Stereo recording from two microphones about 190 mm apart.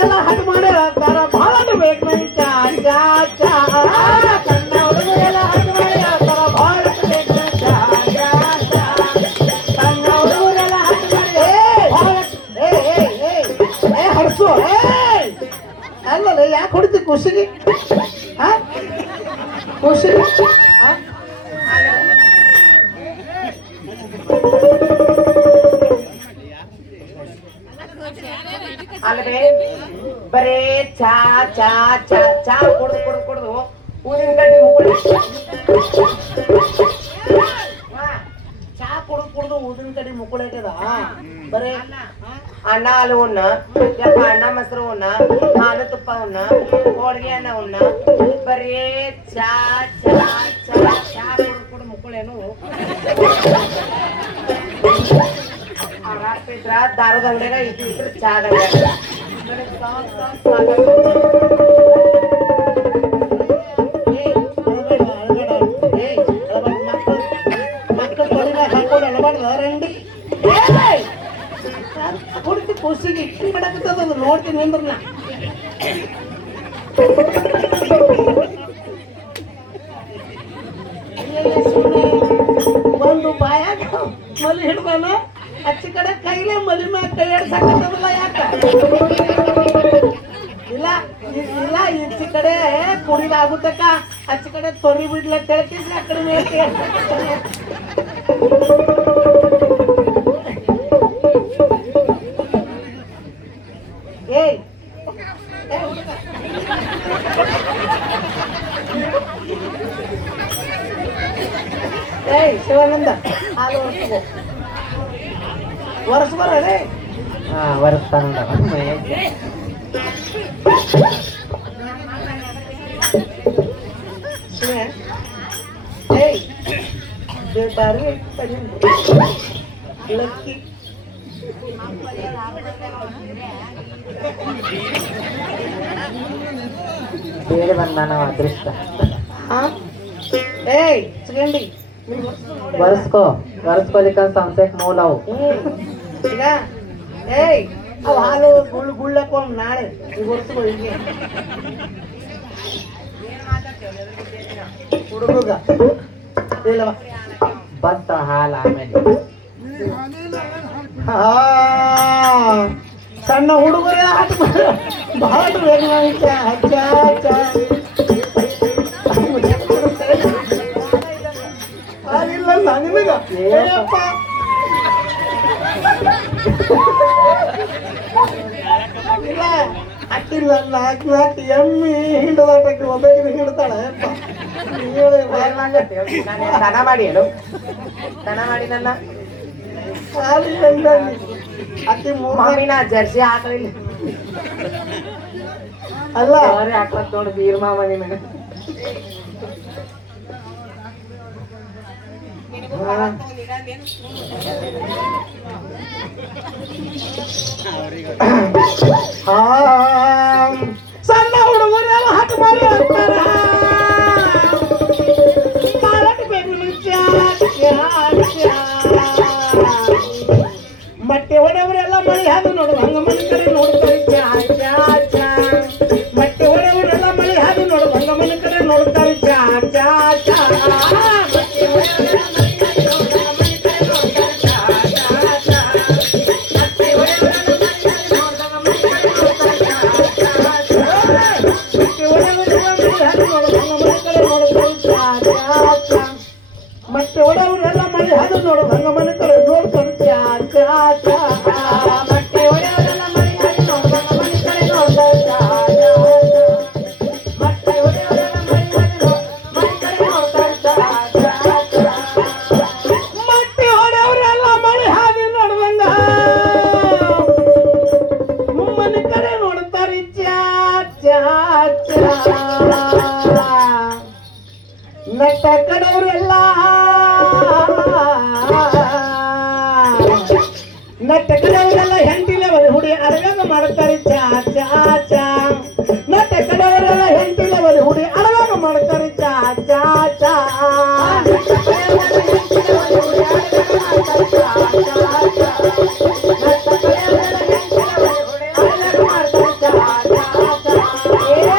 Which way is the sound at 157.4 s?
20° left (ahead or behind).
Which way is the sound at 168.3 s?
25° left (ahead or behind).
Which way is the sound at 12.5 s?
25° left (ahead or behind).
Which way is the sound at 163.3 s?
25° left (ahead or behind).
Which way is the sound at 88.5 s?
40° left (ahead or behind).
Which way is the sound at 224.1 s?
50° left (ahead or behind).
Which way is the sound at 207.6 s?
45° left (ahead or behind).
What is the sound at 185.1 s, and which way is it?
A child's voice, 20° left (ahead or behind).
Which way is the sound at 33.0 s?
30° left (ahead or behind).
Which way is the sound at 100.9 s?
30° left (ahead or behind).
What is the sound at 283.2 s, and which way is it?
Music, 40° left (ahead or behind).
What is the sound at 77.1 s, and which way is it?
Music, 30° left (ahead or behind).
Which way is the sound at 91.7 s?
25° left (ahead or behind).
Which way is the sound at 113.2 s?
40° left (ahead or behind).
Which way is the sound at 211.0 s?
20° left (ahead or behind).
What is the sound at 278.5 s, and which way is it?
Music, 20° left (ahead or behind).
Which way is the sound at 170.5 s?
20° left (ahead or behind).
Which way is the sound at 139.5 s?
25° left (ahead or behind).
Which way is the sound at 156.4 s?
25° left (ahead or behind).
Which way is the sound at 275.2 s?
25° left (ahead or behind).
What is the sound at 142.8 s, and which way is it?
Speech, 20° left (ahead or behind).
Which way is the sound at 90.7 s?
25° left (ahead or behind).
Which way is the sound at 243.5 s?
35° left (ahead or behind).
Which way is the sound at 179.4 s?
20° left (ahead or behind).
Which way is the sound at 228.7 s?
50° left (ahead or behind).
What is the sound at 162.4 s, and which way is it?
Music, 20° left (ahead or behind).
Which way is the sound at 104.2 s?
25° left (ahead or behind).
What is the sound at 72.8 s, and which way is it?
Speech, 25° left (ahead or behind).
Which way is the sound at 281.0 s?
40° left (ahead or behind).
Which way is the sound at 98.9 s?
25° left (ahead or behind).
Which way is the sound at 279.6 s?
35° left (ahead or behind).